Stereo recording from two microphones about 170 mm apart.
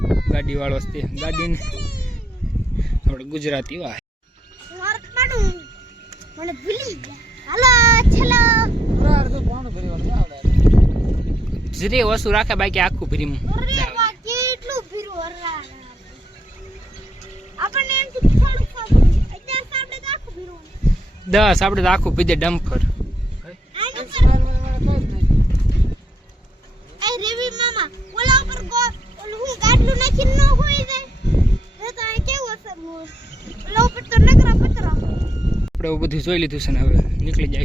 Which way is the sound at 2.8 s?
Centre (ahead or behind).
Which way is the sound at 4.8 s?
15° right (ahead or behind).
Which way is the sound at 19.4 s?
35° right (ahead or behind).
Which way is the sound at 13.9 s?
20° right (ahead or behind).